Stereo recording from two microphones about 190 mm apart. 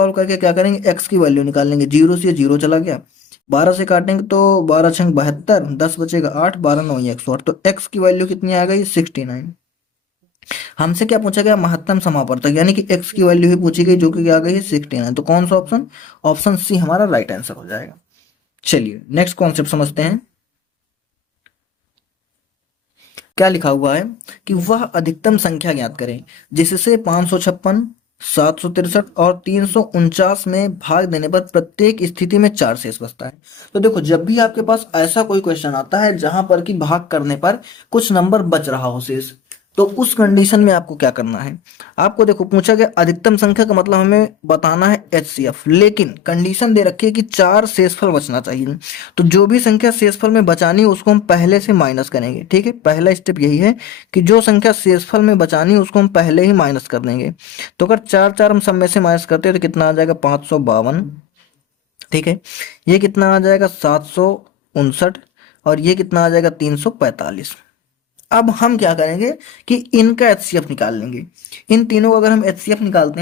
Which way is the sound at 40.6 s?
45° left (ahead or behind).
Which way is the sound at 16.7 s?
20° left (ahead or behind).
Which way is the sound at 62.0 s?
55° left (ahead or behind).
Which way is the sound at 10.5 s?
40° left (ahead or behind).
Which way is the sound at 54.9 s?
60° left (ahead or behind).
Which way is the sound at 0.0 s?
45° left (ahead or behind).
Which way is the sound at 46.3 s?
40° left (ahead or behind).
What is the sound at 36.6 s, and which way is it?
Speech, 20° left (ahead or behind).